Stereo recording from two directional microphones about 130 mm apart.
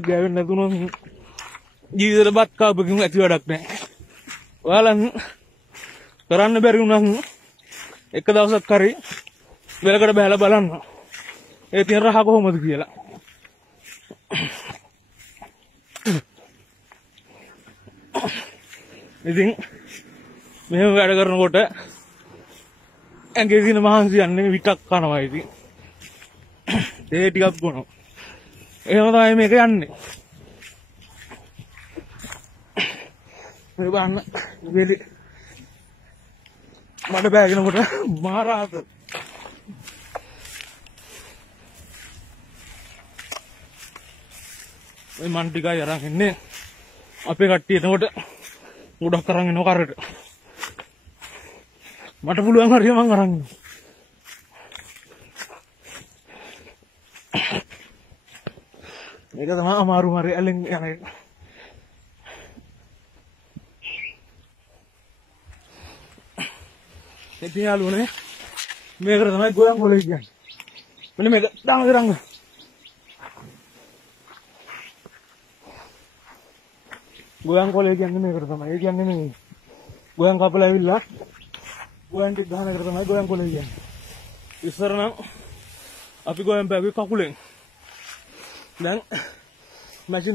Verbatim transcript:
ගෑවෙන්නේ නැතුනොත් ජීවිතේට බත් කාපකින් ඇති වැඩක් නැහැ. ඔයාලා කරන්න බැරි වුණා එක දවසක් හරි වෙලකට බහලා බලන්න. ඒ තියෙන රහ කොහොමද කියලා. ඉතින් මෙහෙම වැඩ කරනකොට ඇඟේ තියෙන මහන්සි යන්නේ විටක් කනවා ඉතින්. ඒ ටිකක් බොනවා. එහෙම තමයි මේක යන්නේ. මේ බන්න වෙලි මඩ බෑගෙනකොට මහරහත ඔය මන් ටිකයි අරන් ඉන්නේ. අපේ කට්ටිය එනකොට ගොඩක් අරන් එනවා කරට. මට පුළුවන් හරිය මං අරන් ඉන්නවා. මේක තමයි අමාරු මාරේ ඇලෙන් යන එක. ඉතින් යාළුවනේ මේකට තමයි ගොයන් කොලේ කියන්නේ. මෙන්න මේක දාම කරංග. ගොයන් කොලේ කියන්නේ මේකට තමයි. ඒ කියන්නේ මේ ගොයන් කපලා ඇවිල්ලා ගොයන් ටික ගහන එකට තමයි ගොයන් කොලේ කියන්නේ. ඉස්සර නම් අපි ගොයන් බෑගුවේ කකුලෙන්. දැන් මැෂින්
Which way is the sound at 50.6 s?
Centre (ahead or behind).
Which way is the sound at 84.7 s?
20° left (ahead or behind).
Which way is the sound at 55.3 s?
10° right (ahead or behind).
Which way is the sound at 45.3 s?
5° left (ahead or behind).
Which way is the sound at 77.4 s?
35° left (ahead or behind).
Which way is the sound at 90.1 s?
35° left (ahead or behind).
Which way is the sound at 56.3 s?
5° left (ahead or behind).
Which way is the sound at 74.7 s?
50° right (ahead or behind).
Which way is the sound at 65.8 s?
10° left (ahead or behind).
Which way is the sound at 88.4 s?
25° left (ahead or behind).